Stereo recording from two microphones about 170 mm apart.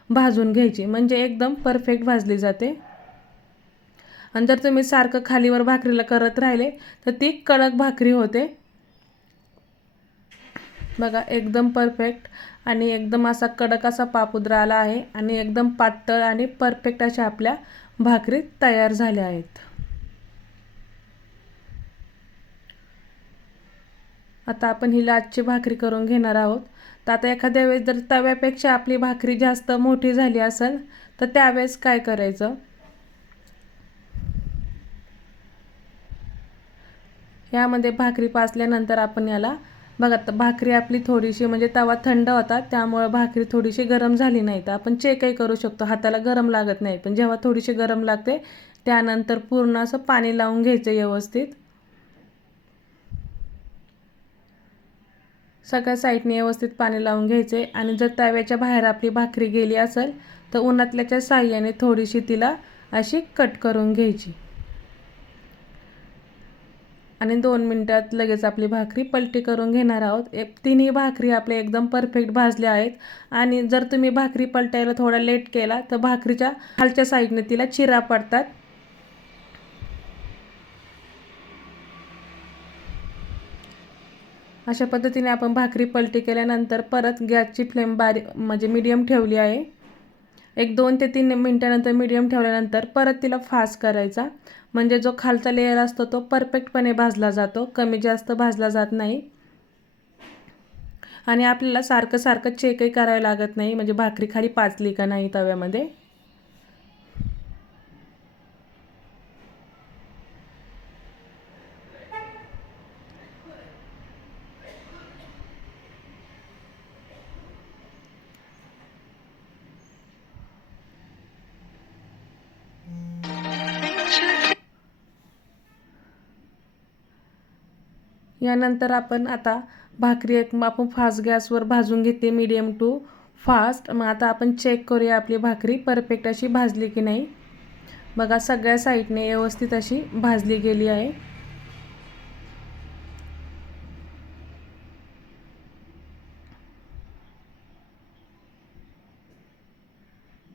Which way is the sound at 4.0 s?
25° left (ahead or behind).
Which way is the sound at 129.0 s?
20° left (ahead or behind).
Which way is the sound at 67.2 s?
25° left (ahead or behind).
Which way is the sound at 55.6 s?
25° left (ahead or behind).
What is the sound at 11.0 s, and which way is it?
A woman's voice, 25° left (ahead or behind).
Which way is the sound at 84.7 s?
25° left (ahead or behind).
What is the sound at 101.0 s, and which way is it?
Speech, 25° left (ahead or behind).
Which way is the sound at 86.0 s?
25° left (ahead or behind).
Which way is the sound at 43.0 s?
25° left (ahead or behind).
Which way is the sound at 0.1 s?
25° left (ahead or behind).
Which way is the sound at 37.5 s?
25° left (ahead or behind).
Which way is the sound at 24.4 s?
25° left (ahead or behind).